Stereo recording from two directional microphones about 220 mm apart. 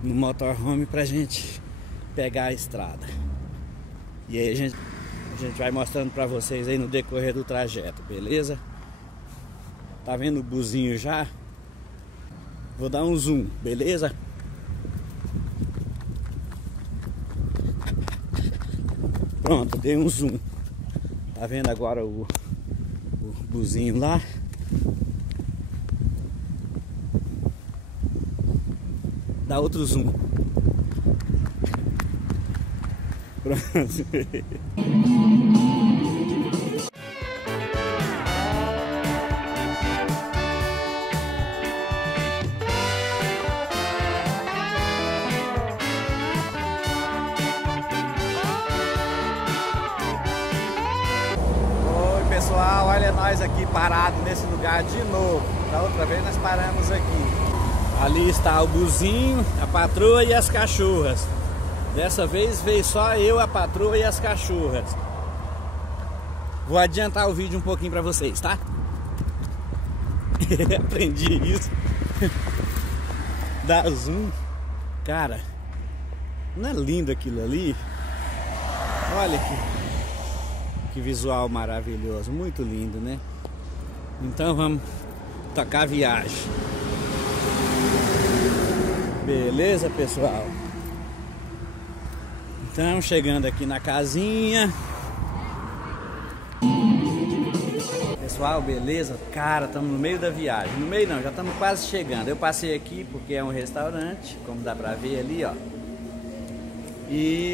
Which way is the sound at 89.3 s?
20° left (ahead or behind).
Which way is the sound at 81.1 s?
15° left (ahead or behind).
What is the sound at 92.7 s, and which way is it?
Speech, 30° left (ahead or behind).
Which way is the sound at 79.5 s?
40° right (ahead or behind).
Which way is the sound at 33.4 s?
15° left (ahead or behind).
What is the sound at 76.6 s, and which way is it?
Speech, 20° left (ahead or behind).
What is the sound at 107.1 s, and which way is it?
A man's voice, 5° left (ahead or behind).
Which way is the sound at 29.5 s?
15° left (ahead or behind).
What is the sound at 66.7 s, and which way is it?
Speech, 20° left (ahead or behind).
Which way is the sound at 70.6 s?
25° left (ahead or behind).